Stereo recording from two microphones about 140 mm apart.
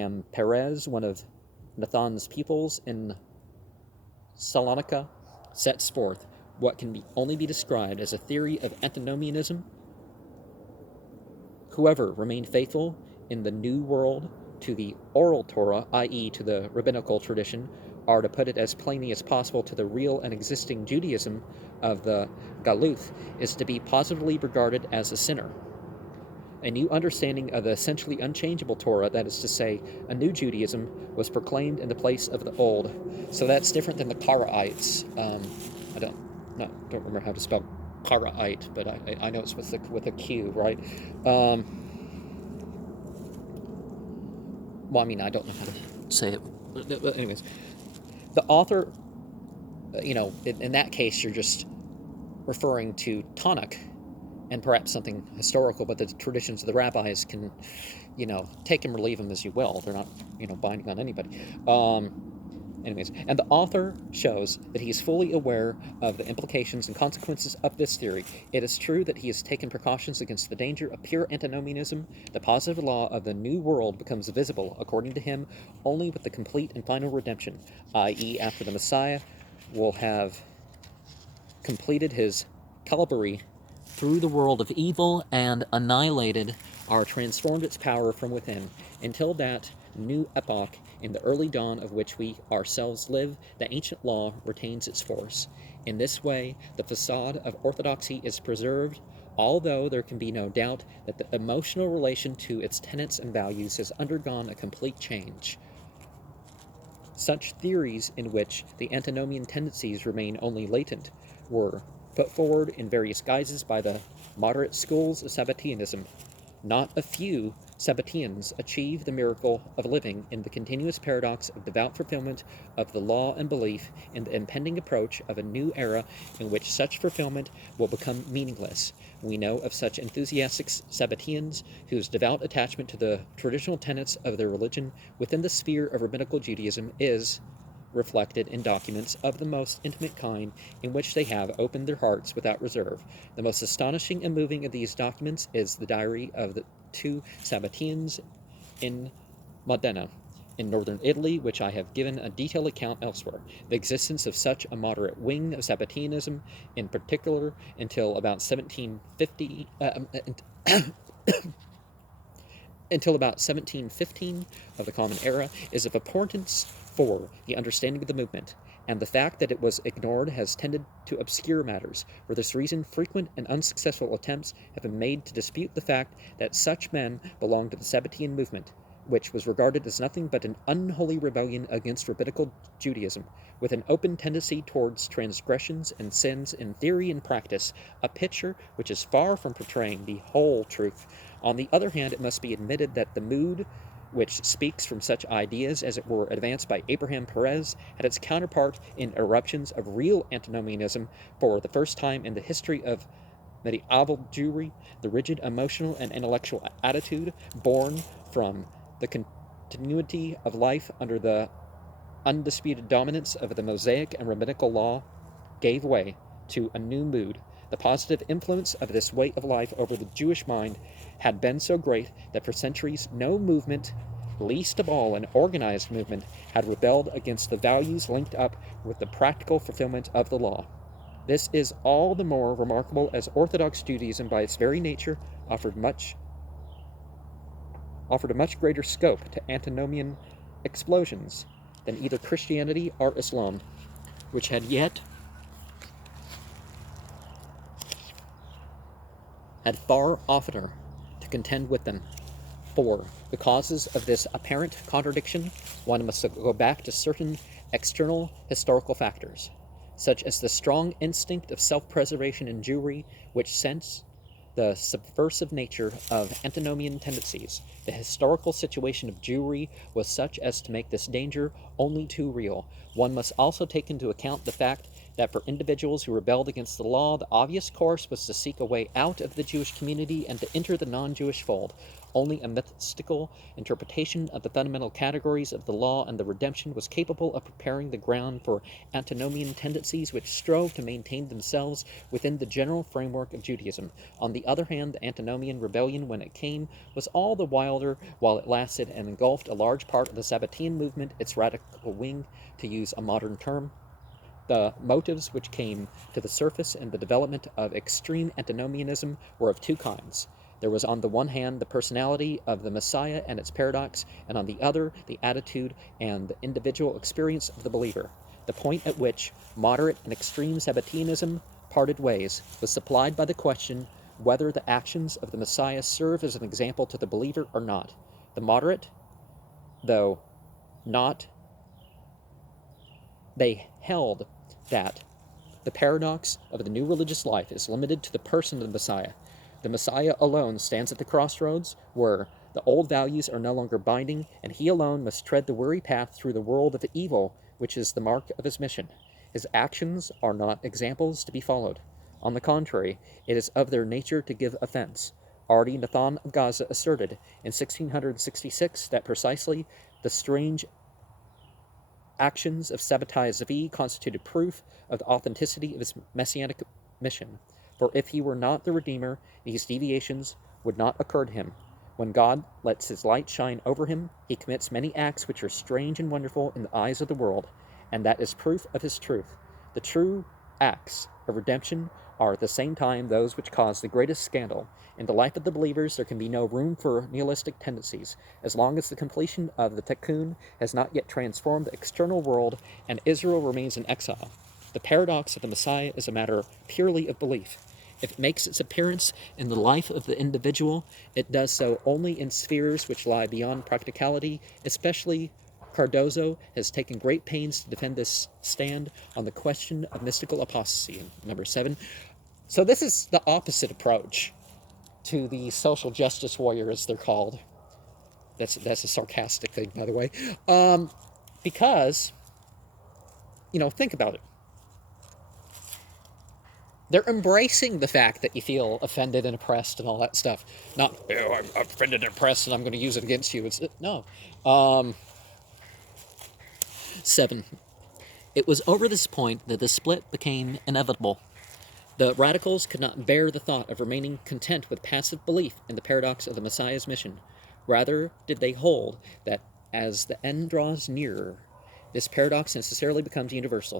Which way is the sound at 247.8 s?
70° left (ahead or behind).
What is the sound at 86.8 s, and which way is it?
Speech, 75° left (ahead or behind).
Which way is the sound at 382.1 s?
80° left.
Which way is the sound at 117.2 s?
90° left.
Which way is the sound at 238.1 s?
90° left.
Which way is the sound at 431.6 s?
85° left.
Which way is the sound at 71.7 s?
70° left (ahead or behind).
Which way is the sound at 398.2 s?
70° left (ahead or behind).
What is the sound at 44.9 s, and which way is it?
Speech, 80° left.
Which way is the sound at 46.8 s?
60° left (ahead or behind).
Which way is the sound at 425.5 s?
65° right (ahead or behind).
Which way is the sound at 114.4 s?
85° left.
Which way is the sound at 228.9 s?
90° left.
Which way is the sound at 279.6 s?
70° left (ahead or behind).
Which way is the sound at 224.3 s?
75° left (ahead or behind).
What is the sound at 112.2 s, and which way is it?
Speech, 85° left.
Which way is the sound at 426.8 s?
85° left.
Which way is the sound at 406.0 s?
90° left.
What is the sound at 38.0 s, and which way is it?
Speech, 90° left.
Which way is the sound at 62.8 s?
85° left.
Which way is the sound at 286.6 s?
90° left.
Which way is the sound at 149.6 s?
90° left.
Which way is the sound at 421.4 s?
70° left (ahead or behind).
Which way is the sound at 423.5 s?
90° left.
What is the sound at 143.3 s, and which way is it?
Speech, 85° left.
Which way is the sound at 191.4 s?
80° left.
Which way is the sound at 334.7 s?
70° left (ahead or behind).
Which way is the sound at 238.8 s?
90° left.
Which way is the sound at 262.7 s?
65° left (ahead or behind).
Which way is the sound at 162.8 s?
90° left.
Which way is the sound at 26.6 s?
80° left.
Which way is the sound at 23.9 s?
90° left.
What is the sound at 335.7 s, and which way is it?
Speech, 85° left.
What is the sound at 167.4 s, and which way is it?
Speech, 75° left (ahead or behind).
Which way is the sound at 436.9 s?
75° left (ahead or behind).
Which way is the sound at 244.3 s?
70° left (ahead or behind).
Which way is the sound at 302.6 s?
90° left.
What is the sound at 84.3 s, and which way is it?
Speech, 45° left (ahead or behind).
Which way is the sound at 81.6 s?
75° left (ahead or behind).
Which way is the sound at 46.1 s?
35° left (ahead or behind).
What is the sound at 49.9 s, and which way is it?
Speech, 70° left (ahead or behind).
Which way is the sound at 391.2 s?
80° left.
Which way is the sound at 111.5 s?
70° left (ahead or behind).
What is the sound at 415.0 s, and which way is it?
Speech, 65° left (ahead or behind).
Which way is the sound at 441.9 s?
65° left (ahead or behind).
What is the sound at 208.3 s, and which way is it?
Speech, 90° left.